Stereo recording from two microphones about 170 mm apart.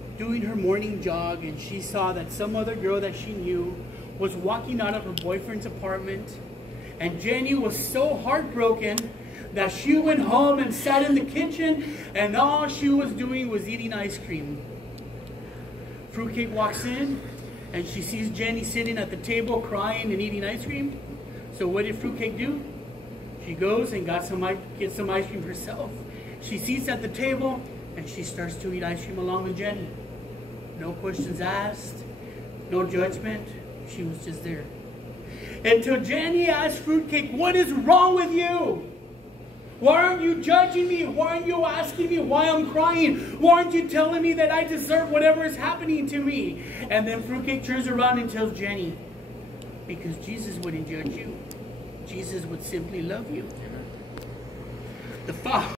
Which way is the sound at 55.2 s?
Centre (ahead or behind).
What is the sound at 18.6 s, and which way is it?
Speech, 5° right (ahead or behind).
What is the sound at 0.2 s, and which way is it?
A woman's voice, 15° right (ahead or behind).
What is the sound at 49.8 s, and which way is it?
Speech, 10° right (ahead or behind).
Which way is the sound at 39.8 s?
10° right (ahead or behind).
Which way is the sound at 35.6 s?
5° right (ahead or behind).